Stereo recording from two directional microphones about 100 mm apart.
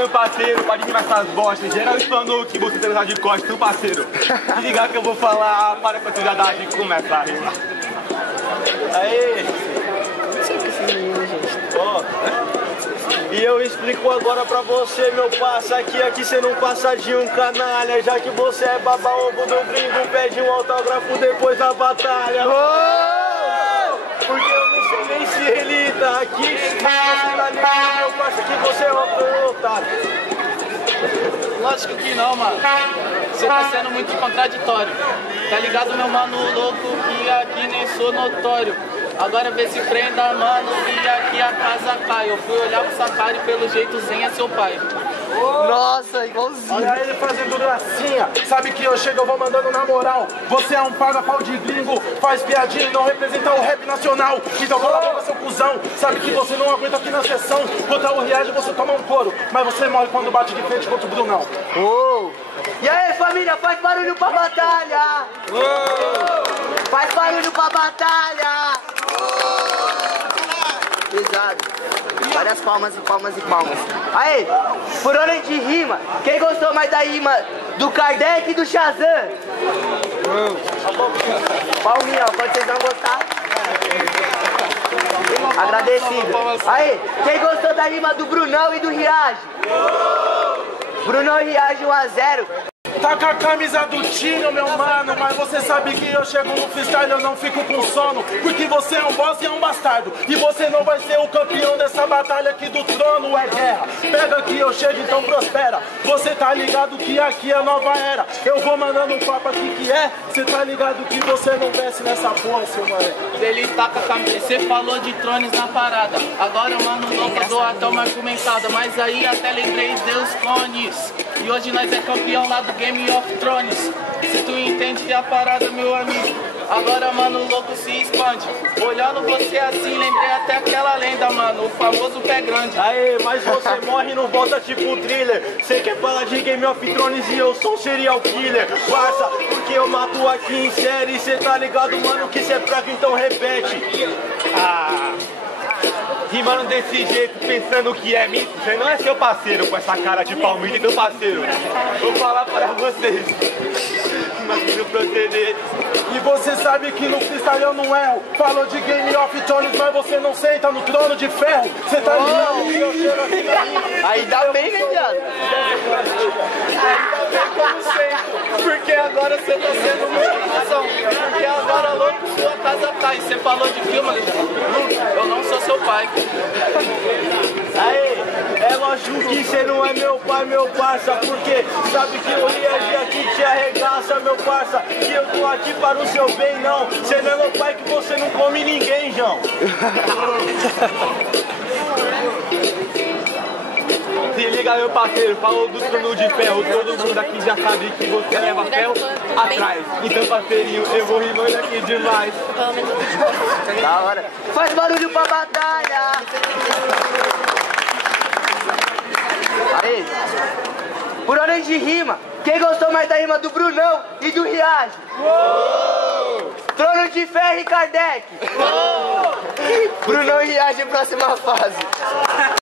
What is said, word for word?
Meu parceiro, pode vir mais essas bostas. Geral explanou que você tem de costas, meu parceiro. Se ligar que eu vou falar, para com essa jadagem e começa a rimar. Aê! Não sei o que esse menino, gente. Ó. E eu explico agora pra você, meu parça, aqui, aqui cê não passa de um canalha. Já que você é baba-ovo do gringo, pede um autógrafo depois da batalha. Oh! Porque eu não sei nem se ele tá aqui, mas tá ligado, meu parça, que você é um otário. Lógico que não, mano. Você tá sendo muito contraditório. Tá ligado, meu mano louco, que aqui nem sou notório. Agora vê se prenda, mano, e aqui a casa cai. Eu fui olhar pro Sakari e pelo jeito Zen é seu pai. Oh. Nossa, igualzinho. Olha ele fazendo gracinha. Sabe que eu chego, eu vou mandando na moral. Você é um paga-pau de gringo, faz piadinha e não representa o rap nacional. Então vou lá pra seu cuzão. Sabe que você não aguenta aqui na sessão. Botar o reage, você toma um couro. Mas você morre quando bate de frente contra o Brunão. Oh. E aí, família, faz barulho pra batalha. Oh. Faz barulho pra batalha. Pesado. Várias palmas e palmas e palmas. Aí, por ordem de rima, quem gostou mais da rima do Kardec e do Shazam? Palminha, pode vocês não gostar? Agradecido. Aí, quem gostou da rima do Brunão e do Riage? Brunão e Riage um a zero. Tá com a camisa do Tino, meu mano, mas você sabe que eu chego no freestyle, eu não fico com sono. Porque você é um boss e é um bastardo. E você não vai ser o campeão dessa batalha aqui do trono, é guerra. Pega que eu chego, então prospera. Você tá ligado que aqui é nova era. Eu vou mandando um papo aqui que é. Você tá ligado que você não desce nessa porra, seu mané. Ele tá com a camisa, você falou de trones na parada. Agora, mano, louco, dou até uma argumentada. Mas aí até lembrei Deus clones. E hoje nós é campeão lá do Game of Thrones. Se tu entende que é a parada, meu amigo. Agora, mano, o louco se expande. Olhando você assim, lembrei até aquela lenda, mano. O famoso pé grande. Aê, mas você morre e não volta tipo thriller. Cê quer falar de Game of Thrones e eu sou um serial killer. Passa, porque eu mato aqui em série. Cê tá ligado, mano, que cê é fraco, então repete. Ah... Rimando desse jeito, pensando que é mito, você não é seu parceiro com essa cara de palmito, meu parceiro. Vou falar para vocês, mas no proceder. E você sabe que no freestyle eu não erro. Falou de Game of Thrones, mas você não senta no trono de ferro. Você tá ligado que eu chego assim na rima. Ainda bem, né, viado? Ainda bem que eu não sento, porque agora você tá sendo muito razão. Porque agora, louco, sua casa cai. Você falou de filme, eu não sou seu pai. Aí, é lógico que você não é meu pai, meu parça. Porque sabe que o Riage aqui te arregaça, meu parça. Que eu tô aqui para o seu bem, não. Você não é meu pai, que você não come ninguém, João. Se liga, meu parceiro, falou do trono de ferro. Todo mundo aqui já sabe que você leva ferro atrás. Então, parceirinho, eu vou rimando aqui demais. Da hora. Faz barulho pra batalha. Aí, por ordem de rima, quem gostou mais da rima do Brunão e do Riage? Uou! Trono de ferro e Kardec. Uou! Brunão e Riage, próxima fase.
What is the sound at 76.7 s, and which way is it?
A man's voice, 15° left (ahead or behind).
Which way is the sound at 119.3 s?
20° left (ahead or behind).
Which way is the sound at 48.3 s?
10° left (ahead or behind).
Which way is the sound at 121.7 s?
20° left (ahead or behind).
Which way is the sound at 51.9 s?
15° left (ahead or behind).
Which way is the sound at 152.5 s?
15° right (ahead or behind).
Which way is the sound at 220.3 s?
15° left (ahead or behind).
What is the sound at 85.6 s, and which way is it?
A man's voice, 10° left (ahead or behind).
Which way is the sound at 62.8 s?
20° left (ahead or behind).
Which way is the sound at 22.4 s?
15° left (ahead or behind).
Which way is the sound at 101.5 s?
20° left (ahead or behind).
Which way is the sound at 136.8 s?
25° left (ahead or behind).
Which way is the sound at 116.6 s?
20° left (ahead or behind).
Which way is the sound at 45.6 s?
10° left (ahead or behind).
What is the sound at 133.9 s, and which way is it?
Speech, 20° left (ahead or behind).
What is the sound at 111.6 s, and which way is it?
Speech, 20° left (ahead or behind).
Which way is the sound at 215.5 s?
15° right (ahead or behind).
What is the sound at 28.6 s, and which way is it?
Speech, 20° left (ahead or behind).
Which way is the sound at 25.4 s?
15° left (ahead or behind).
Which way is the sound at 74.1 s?
15° left (ahead or behind).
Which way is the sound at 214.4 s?
25° left (ahead or behind).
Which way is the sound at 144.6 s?
25° right (ahead or behind).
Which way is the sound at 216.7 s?
15° left (ahead or behind).